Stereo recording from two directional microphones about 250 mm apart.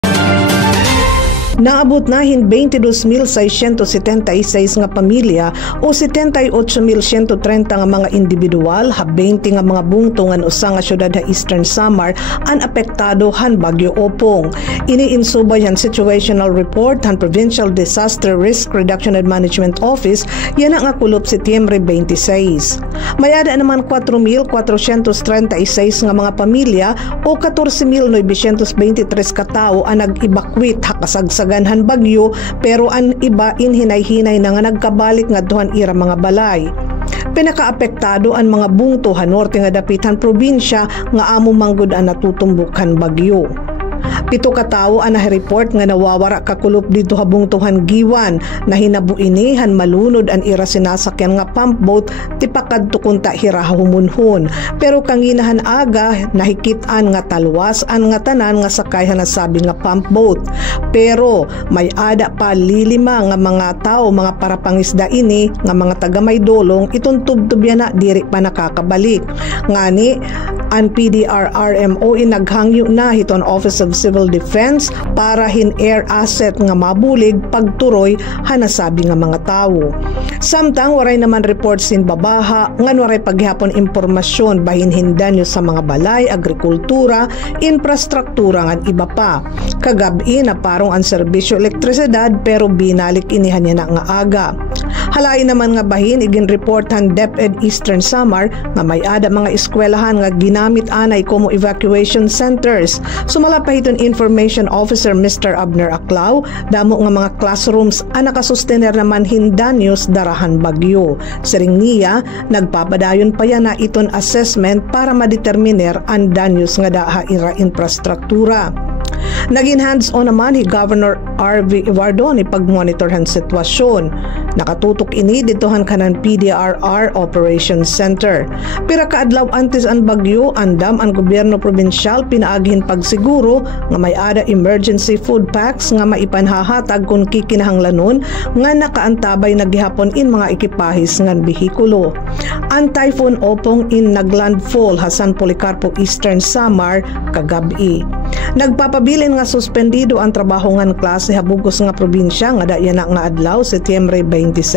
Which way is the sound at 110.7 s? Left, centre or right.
Left.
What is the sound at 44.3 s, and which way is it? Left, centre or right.
A woman's voice, left.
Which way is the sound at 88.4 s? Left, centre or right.
Left.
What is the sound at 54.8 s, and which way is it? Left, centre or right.
A woman's voice, left.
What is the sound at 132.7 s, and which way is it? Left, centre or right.
Speech, left.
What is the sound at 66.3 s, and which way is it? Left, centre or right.
A woman's voice, left.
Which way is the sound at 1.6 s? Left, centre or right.
Left.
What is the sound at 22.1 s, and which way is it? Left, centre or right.
Speech, left.